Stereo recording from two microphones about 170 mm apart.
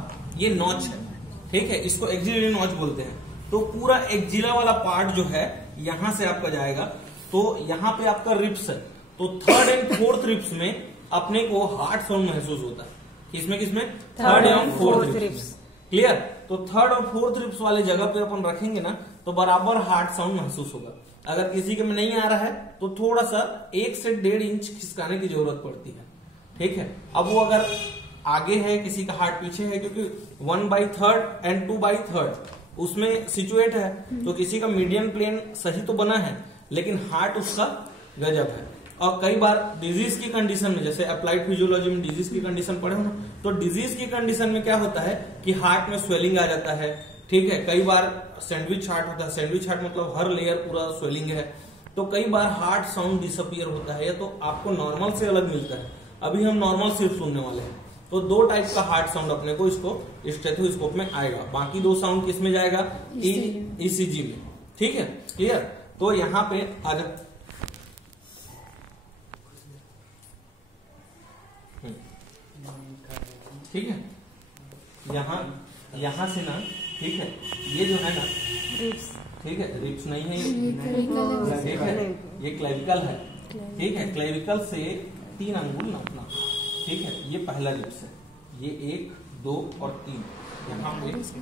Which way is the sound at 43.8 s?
35° left (ahead or behind).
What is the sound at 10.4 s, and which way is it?
Speech, 35° left (ahead or behind).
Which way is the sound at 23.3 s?
35° left (ahead or behind).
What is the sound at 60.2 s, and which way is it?
A man's voice, 35° left (ahead or behind).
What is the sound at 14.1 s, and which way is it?
A man's voice, 30° left (ahead or behind).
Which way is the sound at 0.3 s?
25° left (ahead or behind).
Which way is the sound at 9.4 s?
15° left (ahead or behind).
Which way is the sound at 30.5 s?
35° left (ahead or behind).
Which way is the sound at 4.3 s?
10° left (ahead or behind).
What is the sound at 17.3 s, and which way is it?
A man's voice, 30° left (ahead or behind).